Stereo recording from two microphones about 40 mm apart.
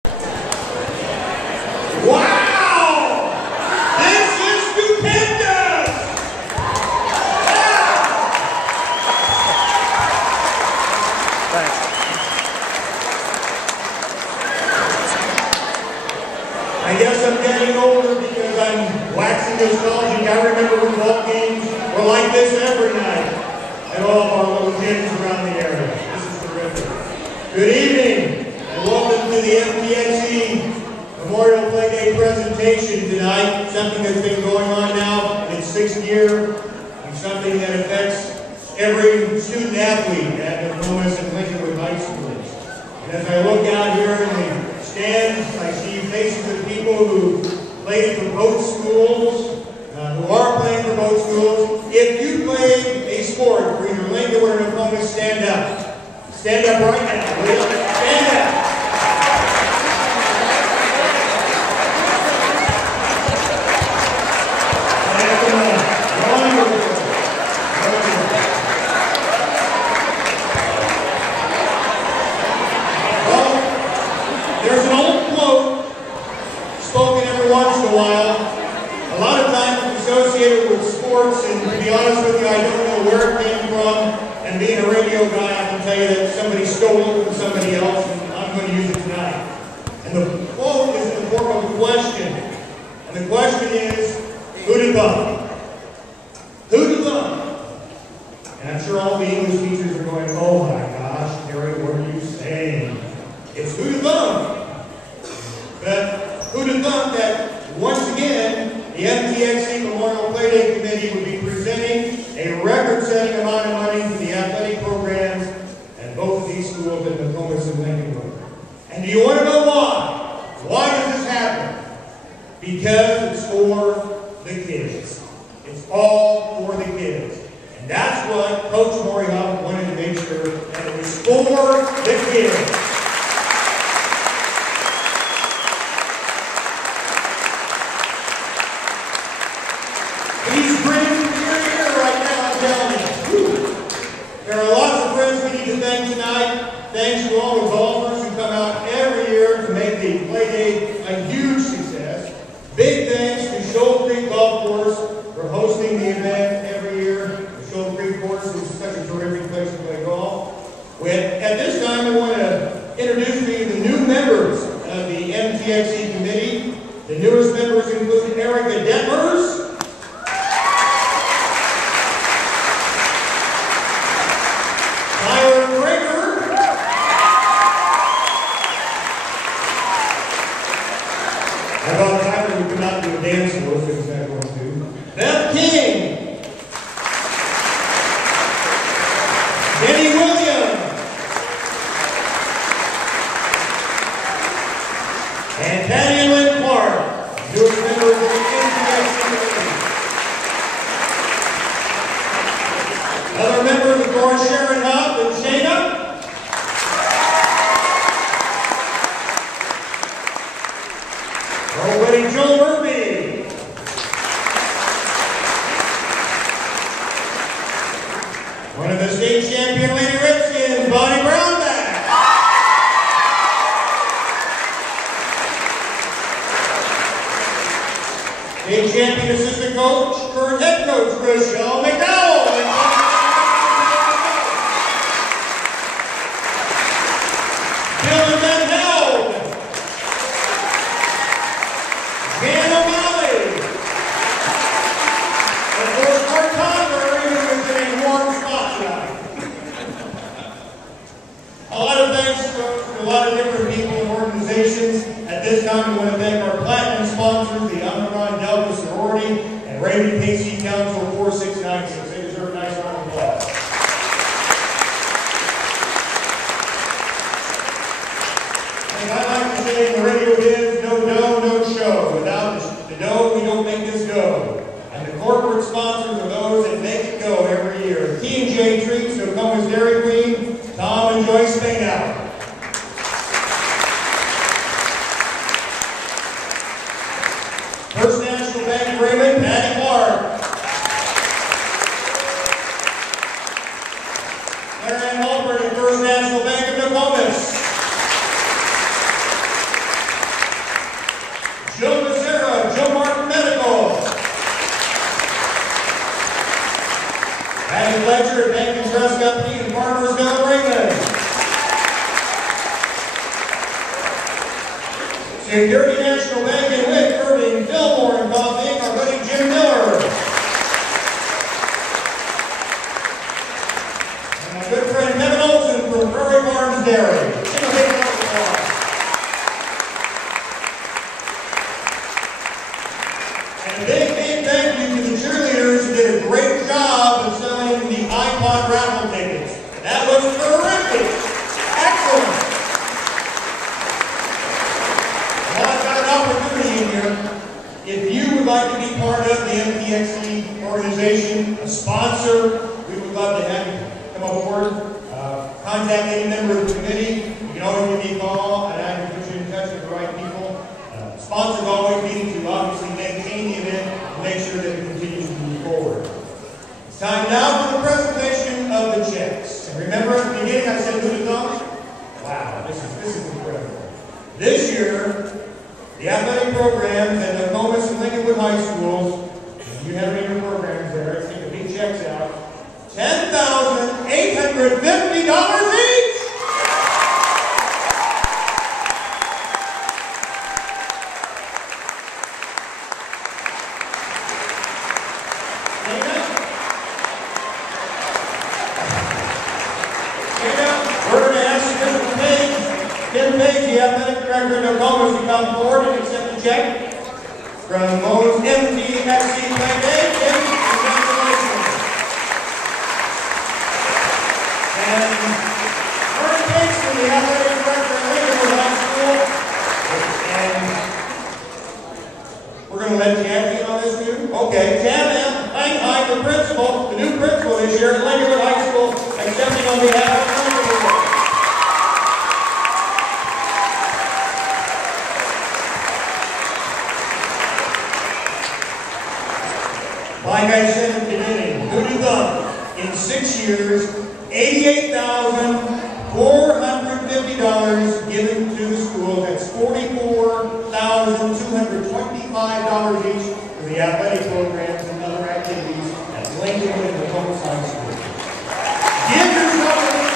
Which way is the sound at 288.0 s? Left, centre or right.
Centre.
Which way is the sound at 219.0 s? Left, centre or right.
Centre.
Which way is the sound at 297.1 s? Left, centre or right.
Centre.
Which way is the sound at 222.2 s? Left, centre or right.
Centre.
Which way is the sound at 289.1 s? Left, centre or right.
Centre.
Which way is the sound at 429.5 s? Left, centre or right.
Right.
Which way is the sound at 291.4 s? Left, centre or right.
Right.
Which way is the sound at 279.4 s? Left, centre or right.
Centre.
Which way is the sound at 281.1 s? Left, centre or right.
Centre.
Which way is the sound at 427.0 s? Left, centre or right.
Centre.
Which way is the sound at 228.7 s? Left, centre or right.
Centre.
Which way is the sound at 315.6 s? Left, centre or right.
Centre.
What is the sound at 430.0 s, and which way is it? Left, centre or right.
Applause, right.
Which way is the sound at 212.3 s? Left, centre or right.
Centre.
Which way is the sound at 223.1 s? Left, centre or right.
Centre.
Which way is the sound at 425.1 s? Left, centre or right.
Centre.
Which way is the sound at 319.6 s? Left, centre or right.
Centre.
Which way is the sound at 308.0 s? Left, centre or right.
Centre.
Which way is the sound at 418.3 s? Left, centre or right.
Centre.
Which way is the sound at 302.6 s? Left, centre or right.
Centre.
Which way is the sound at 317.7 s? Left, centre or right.
Centre.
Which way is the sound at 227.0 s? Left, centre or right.
Left.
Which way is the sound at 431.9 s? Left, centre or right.
Right.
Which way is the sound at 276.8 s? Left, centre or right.
Centre.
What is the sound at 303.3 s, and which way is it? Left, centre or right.
Speech, centre.